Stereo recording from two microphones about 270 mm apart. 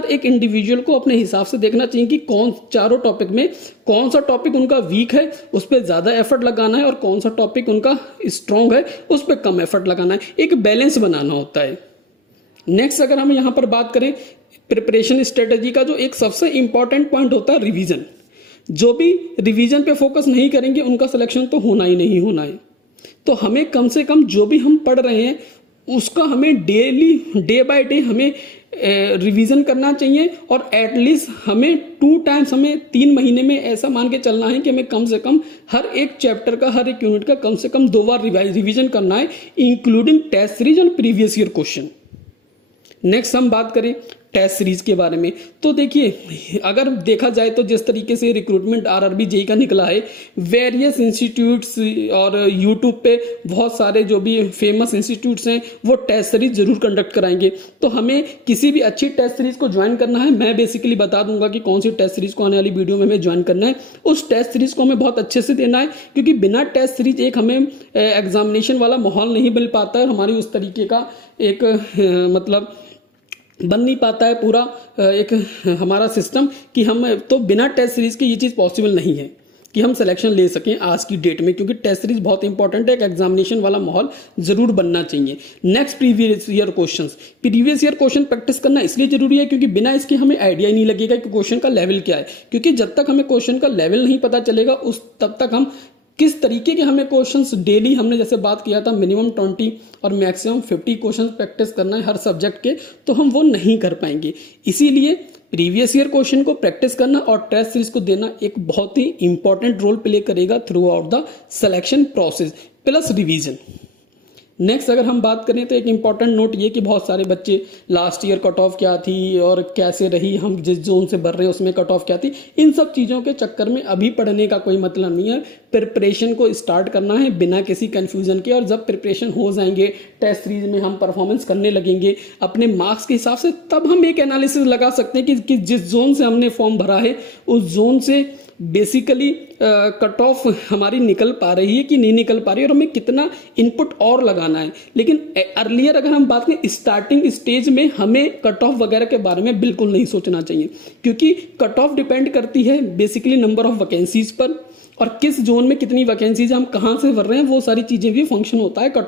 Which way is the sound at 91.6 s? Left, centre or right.
Left.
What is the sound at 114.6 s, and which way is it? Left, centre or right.
Speech, left.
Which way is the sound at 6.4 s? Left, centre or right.
Left.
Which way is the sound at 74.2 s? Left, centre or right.
Left.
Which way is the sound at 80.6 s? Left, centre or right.
Left.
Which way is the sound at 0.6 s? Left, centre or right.
Left.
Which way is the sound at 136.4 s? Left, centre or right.
Left.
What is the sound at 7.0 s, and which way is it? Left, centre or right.
A woman's voice, left.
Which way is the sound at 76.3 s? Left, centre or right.
Left.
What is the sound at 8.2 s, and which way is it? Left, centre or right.
Speech, left.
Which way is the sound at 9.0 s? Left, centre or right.
Left.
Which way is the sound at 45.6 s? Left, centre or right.
Left.